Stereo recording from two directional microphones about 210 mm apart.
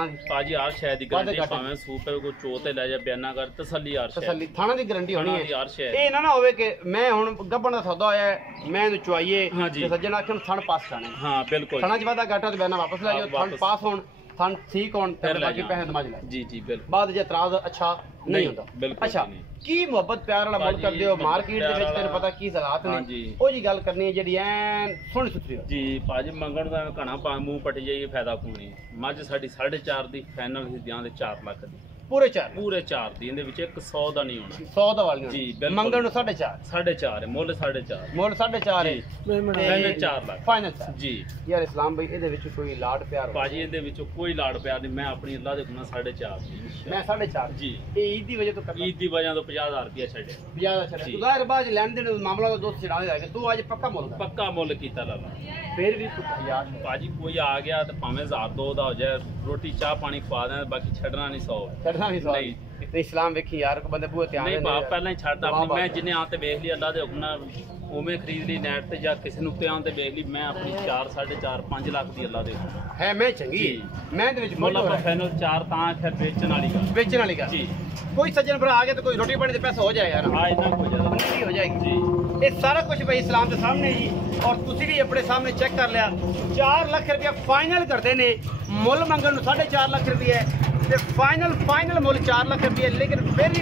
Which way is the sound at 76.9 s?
5° right (ahead or behind).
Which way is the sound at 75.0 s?
10° left (ahead or behind).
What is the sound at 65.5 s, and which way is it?
A man's voice, 15° right (ahead or behind).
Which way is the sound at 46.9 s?
10° right (ahead or behind).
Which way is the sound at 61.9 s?
10° right (ahead or behind).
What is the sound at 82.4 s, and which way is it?
A man's voice, centre (ahead or behind).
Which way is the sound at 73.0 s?
10° right (ahead or behind).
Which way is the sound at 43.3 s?
Centre (ahead or behind).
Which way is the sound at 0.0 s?
5° left (ahead or behind).